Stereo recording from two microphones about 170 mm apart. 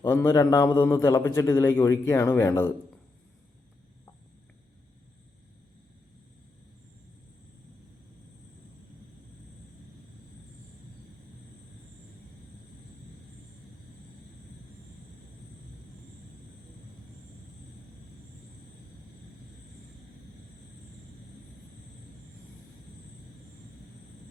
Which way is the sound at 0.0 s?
15° left (ahead or behind).